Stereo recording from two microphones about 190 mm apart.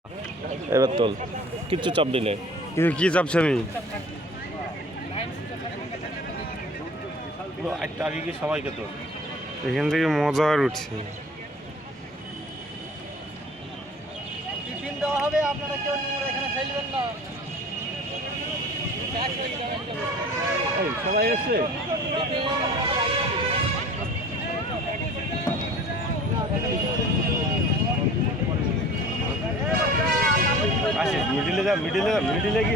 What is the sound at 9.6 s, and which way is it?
Speech, centre (ahead or behind).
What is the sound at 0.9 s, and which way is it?
Speech, 35° right (ahead or behind).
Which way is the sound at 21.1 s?
55° right (ahead or behind).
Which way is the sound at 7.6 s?
Centre (ahead or behind).